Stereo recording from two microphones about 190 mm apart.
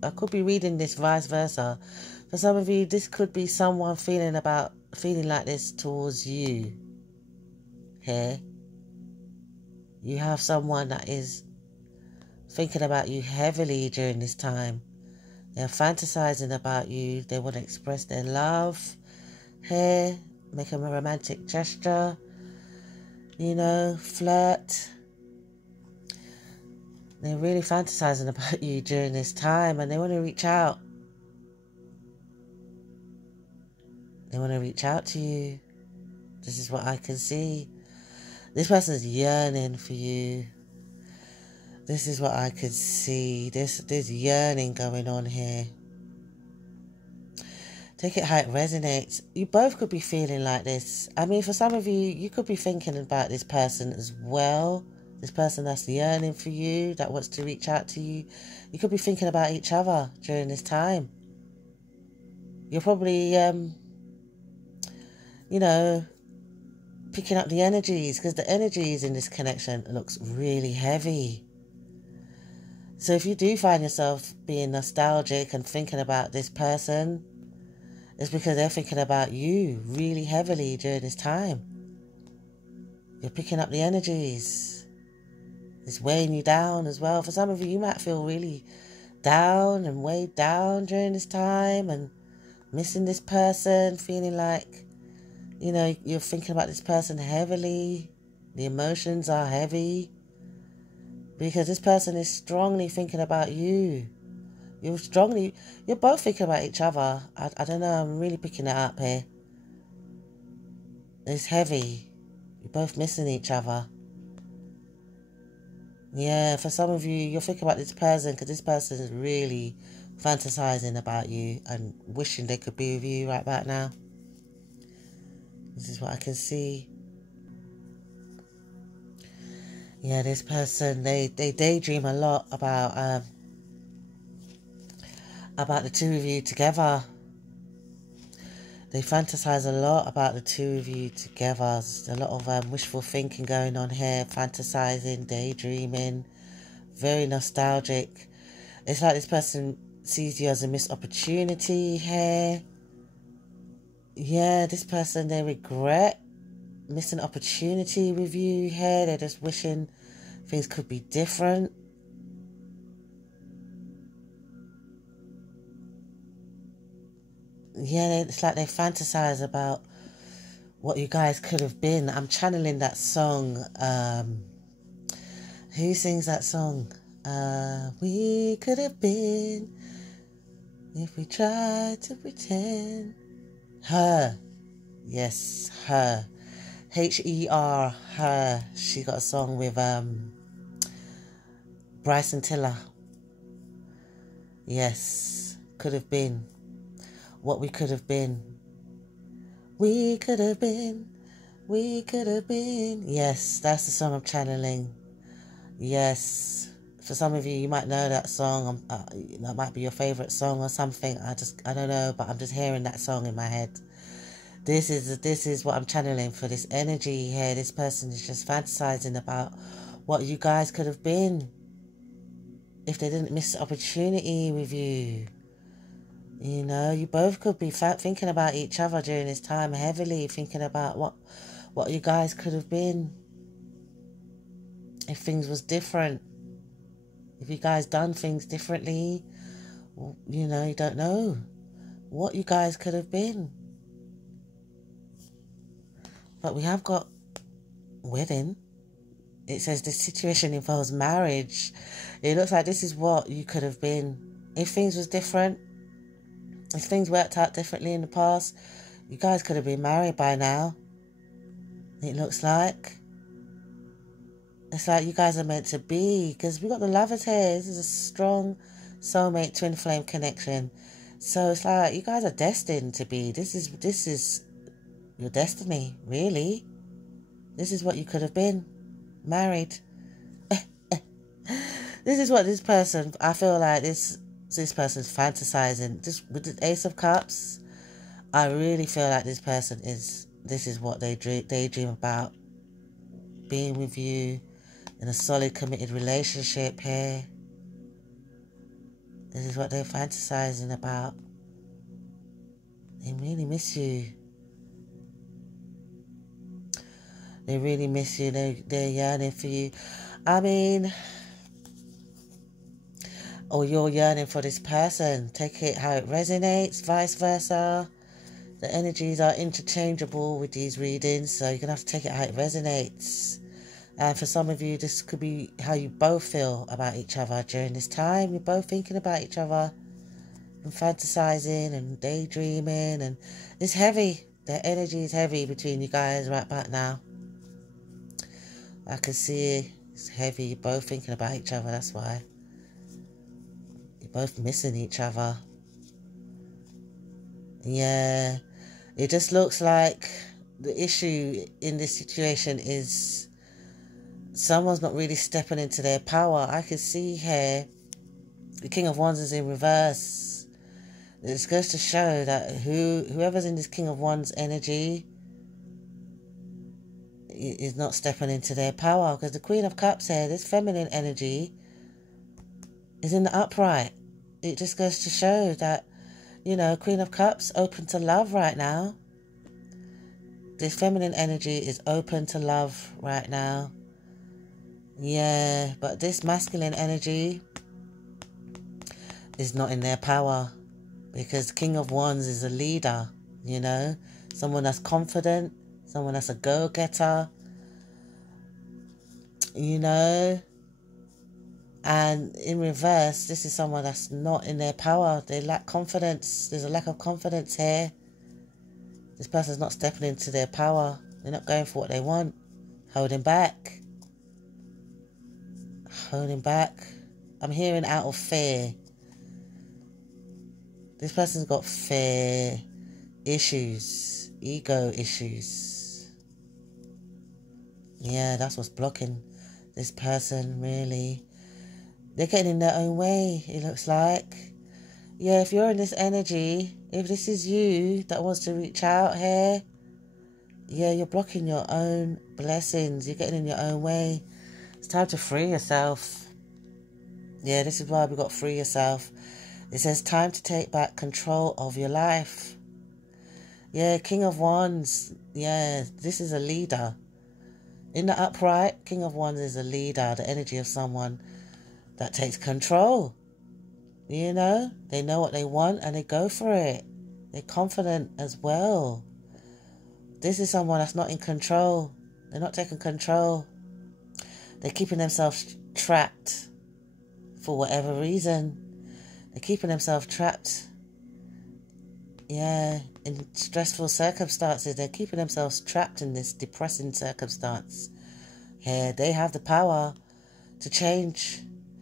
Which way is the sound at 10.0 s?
5° right (ahead or behind).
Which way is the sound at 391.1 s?
Centre (ahead or behind).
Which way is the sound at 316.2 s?
60° right (ahead or behind).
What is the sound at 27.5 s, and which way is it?
Speech, 70° right (ahead or behind).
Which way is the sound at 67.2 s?
Centre (ahead or behind).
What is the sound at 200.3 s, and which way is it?
Speech, 5° right (ahead or behind).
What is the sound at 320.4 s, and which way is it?
Speech, 65° right (ahead or behind).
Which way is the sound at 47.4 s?
5° right (ahead or behind).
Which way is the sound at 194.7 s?
20° right (ahead or behind).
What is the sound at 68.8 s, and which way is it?
Speech, 5° right (ahead or behind).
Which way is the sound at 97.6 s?
Centre (ahead or behind).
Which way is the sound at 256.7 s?
Centre (ahead or behind).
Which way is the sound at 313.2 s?
65° right (ahead or behind).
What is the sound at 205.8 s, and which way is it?
Speech, centre (ahead or behind).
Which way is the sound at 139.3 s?
5° right (ahead or behind).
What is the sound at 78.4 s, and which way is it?
Speech, 5° right (ahead or behind).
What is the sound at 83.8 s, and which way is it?
Speech, 5° right (ahead or behind).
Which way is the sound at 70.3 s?
5° right (ahead or behind).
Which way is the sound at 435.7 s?
Centre (ahead or behind).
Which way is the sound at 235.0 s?
5° right (ahead or behind).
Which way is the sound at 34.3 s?
5° right (ahead or behind).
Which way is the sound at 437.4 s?
5° right (ahead or behind).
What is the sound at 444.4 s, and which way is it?
Music, 80° right.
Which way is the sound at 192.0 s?
5° right (ahead or behind).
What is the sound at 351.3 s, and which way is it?
Speech, 65° right (ahead or behind).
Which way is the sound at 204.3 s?
Centre (ahead or behind).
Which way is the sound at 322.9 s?
65° right (ahead or behind).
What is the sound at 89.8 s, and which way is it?
Speech, 5° right (ahead or behind).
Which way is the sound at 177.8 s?
5° right (ahead or behind).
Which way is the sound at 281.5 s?
Centre (ahead or behind).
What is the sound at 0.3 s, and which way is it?
Speech, 5° right (ahead or behind).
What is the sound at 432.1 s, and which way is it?
Speech, centre (ahead or behind).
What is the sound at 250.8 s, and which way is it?
Speech, 55° right (ahead or behind).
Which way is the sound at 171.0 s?
5° right (ahead or behind).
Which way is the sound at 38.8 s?
5° right (ahead or behind).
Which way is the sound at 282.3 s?
5° right (ahead or behind).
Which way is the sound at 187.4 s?
5° right (ahead or behind).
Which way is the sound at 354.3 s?
65° right (ahead or behind).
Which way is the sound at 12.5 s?
5° right (ahead or behind).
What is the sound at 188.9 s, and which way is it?
Speech, 5° right (ahead or behind).